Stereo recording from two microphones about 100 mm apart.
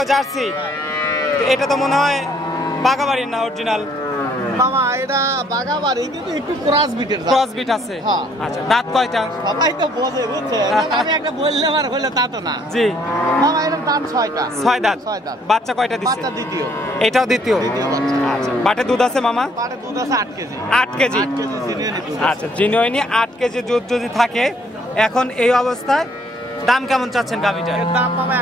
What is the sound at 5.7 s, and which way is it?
Speech, 40° right (ahead or behind).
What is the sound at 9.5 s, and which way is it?
Speech, 45° right (ahead or behind).